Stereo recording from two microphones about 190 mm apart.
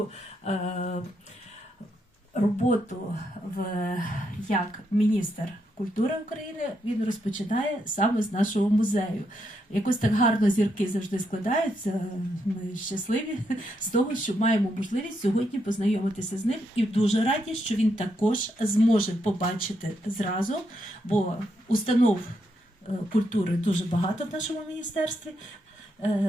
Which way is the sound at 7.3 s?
40° left (ahead or behind).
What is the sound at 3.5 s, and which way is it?
Speech, 45° left (ahead or behind).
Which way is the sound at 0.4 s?
35° left (ahead or behind).